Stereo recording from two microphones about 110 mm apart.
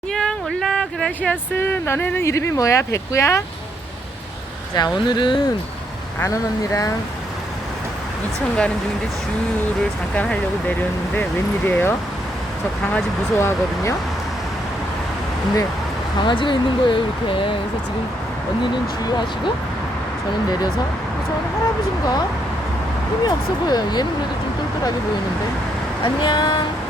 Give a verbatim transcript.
안녕, 올라 그라시아스. 너네는 이름이 뭐야? 백구야? 자, 오늘은 아는 언니랑 이천 가는 중인데 주유를 잠깐 하려고 내렸는데 웬일이에요? 저 강아지 무서워하거든요. 근데 강아지가 있는 거예요, 이렇게. 그래서 지금 언니는 주유하시고 저는 내려서, 저는 할아버지인가? 힘이 없어 보여요. 얘는 그래도 좀 똘똘하게 보이는데. 안녕.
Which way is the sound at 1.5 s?
20° left (ahead or behind).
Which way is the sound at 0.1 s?
5° left (ahead or behind).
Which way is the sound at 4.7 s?
35° left (ahead or behind).